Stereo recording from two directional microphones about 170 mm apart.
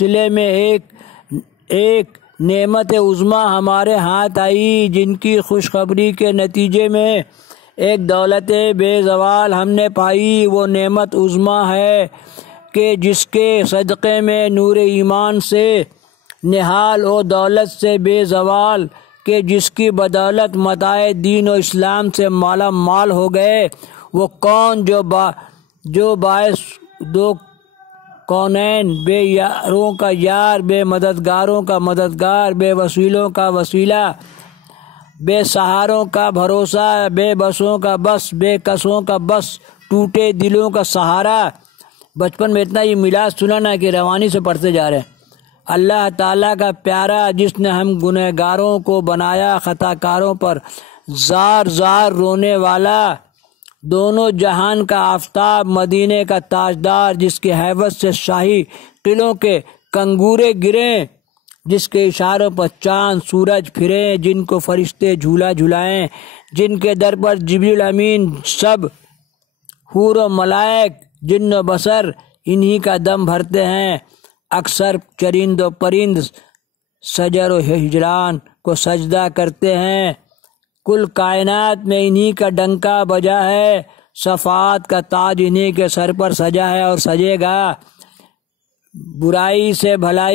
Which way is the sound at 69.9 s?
30° left (ahead or behind).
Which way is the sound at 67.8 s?
40° left (ahead or behind).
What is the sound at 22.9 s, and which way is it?
Speech, 45° left (ahead or behind).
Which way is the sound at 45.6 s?
35° left (ahead or behind).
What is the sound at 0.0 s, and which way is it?
Speech, 40° left (ahead or behind).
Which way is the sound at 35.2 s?
35° left (ahead or behind).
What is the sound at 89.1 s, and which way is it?
Speech, 35° left (ahead or behind).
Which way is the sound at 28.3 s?
40° left (ahead or behind).